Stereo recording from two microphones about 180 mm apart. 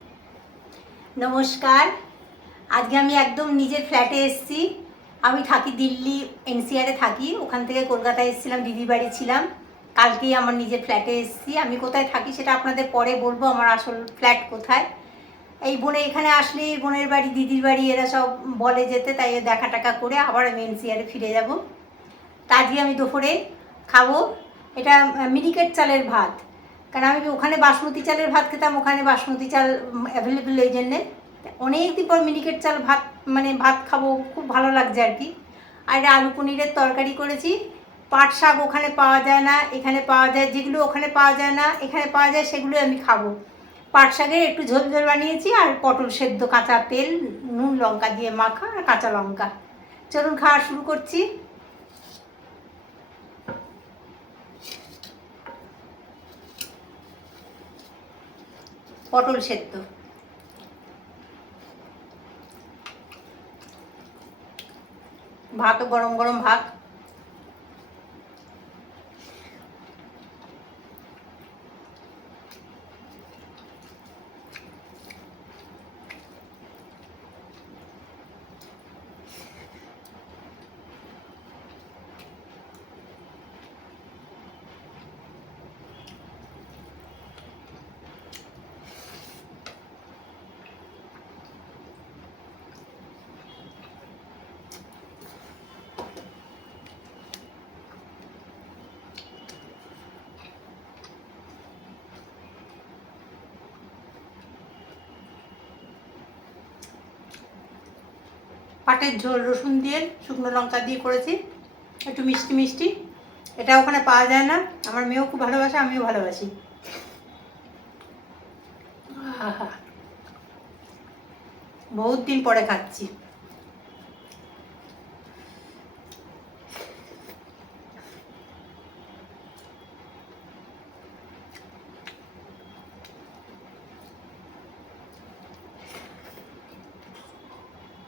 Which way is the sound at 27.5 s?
Centre (ahead or behind).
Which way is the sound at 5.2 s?
Centre (ahead or behind).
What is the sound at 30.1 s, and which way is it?
A woman's voice, centre (ahead or behind).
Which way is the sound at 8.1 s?
Centre (ahead or behind).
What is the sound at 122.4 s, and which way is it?
A woman's voice, centre (ahead or behind).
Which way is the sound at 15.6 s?
Centre (ahead or behind).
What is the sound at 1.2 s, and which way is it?
A woman's voice, 5° left (ahead or behind).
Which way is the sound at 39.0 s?
Centre (ahead or behind).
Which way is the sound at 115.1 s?
Centre (ahead or behind).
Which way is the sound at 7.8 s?
20° left (ahead or behind).